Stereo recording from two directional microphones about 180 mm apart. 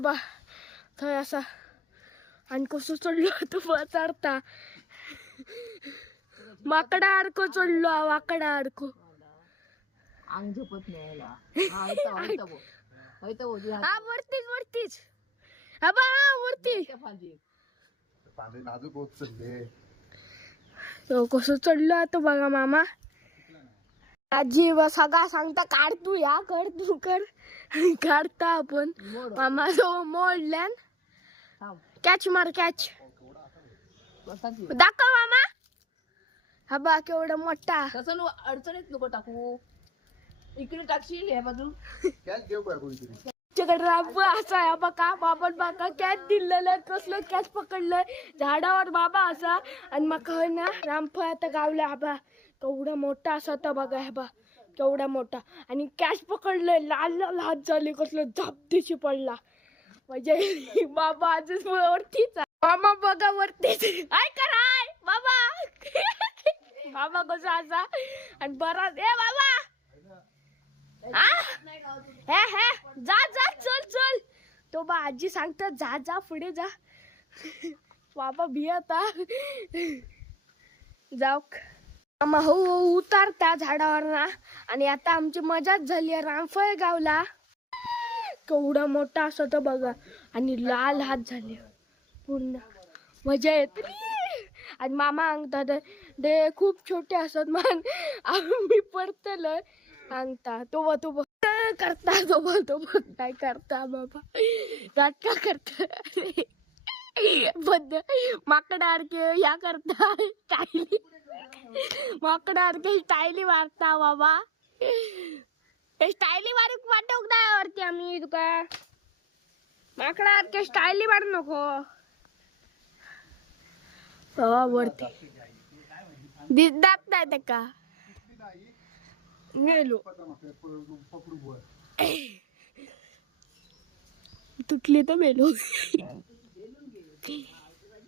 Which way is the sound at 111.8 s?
20° right (ahead or behind).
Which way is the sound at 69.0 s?
10° right (ahead or behind).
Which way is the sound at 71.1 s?
10° right (ahead or behind).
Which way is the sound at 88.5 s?
Centre (ahead or behind).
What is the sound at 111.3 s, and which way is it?
Speech, 5° right (ahead or behind).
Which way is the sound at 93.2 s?
5° right (ahead or behind).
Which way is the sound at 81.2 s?
15° right (ahead or behind).